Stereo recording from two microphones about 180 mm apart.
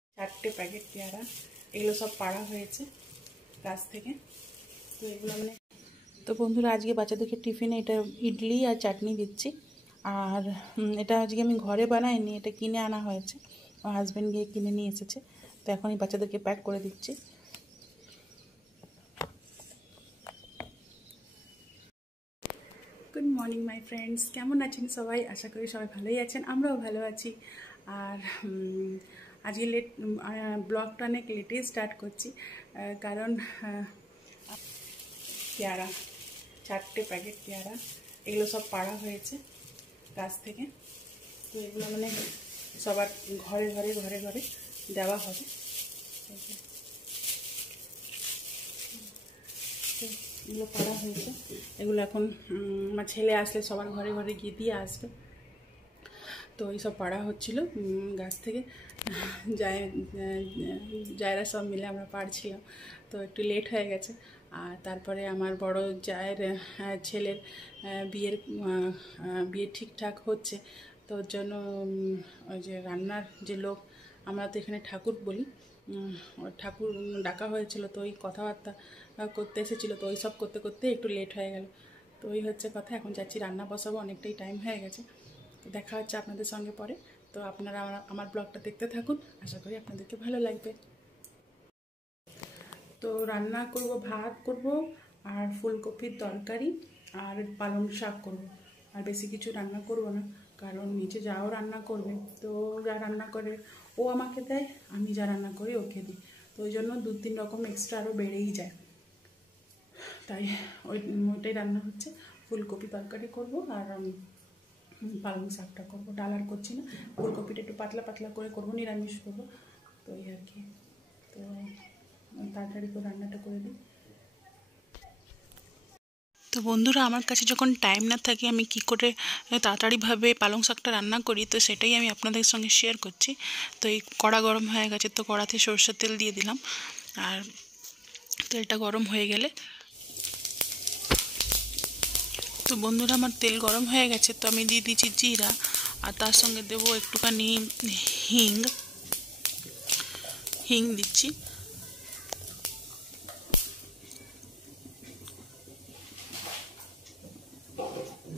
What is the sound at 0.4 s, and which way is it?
Speech, centre (ahead or behind).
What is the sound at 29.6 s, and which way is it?
Speech, 15° left (ahead or behind).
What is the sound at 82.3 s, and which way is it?
Speech, 5° left (ahead or behind).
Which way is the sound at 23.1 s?
10° left (ahead or behind).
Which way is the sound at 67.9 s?
5° left (ahead or behind).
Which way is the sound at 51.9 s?
20° left (ahead or behind).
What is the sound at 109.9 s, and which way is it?
Speech, 20° left (ahead or behind).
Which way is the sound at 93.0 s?
20° left (ahead or behind).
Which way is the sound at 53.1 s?
10° left (ahead or behind).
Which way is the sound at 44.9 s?
5° left (ahead or behind).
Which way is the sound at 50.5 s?
30° left (ahead or behind).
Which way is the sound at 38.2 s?
5° left (ahead or behind).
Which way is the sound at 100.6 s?
20° left (ahead or behind).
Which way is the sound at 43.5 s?
15° left (ahead or behind).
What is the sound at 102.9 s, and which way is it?
A woman's voice, 15° left (ahead or behind).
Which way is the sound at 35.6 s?
Centre (ahead or behind).